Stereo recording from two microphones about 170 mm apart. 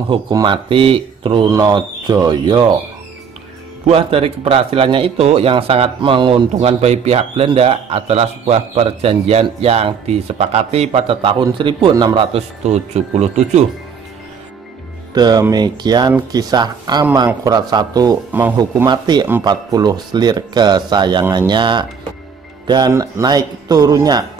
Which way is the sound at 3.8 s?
35° right (ahead or behind).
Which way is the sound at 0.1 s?
25° right (ahead or behind).